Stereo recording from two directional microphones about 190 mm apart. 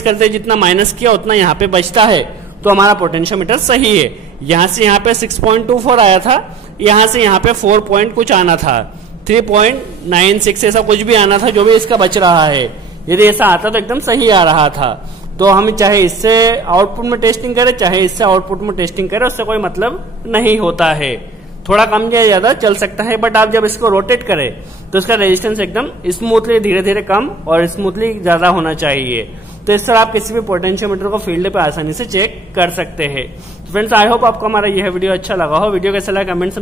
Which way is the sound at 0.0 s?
35° right (ahead or behind).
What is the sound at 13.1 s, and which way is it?
Speech, 10° right (ahead or behind).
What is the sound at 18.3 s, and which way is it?
A man's voice, 20° right (ahead or behind).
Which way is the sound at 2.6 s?
15° right (ahead or behind).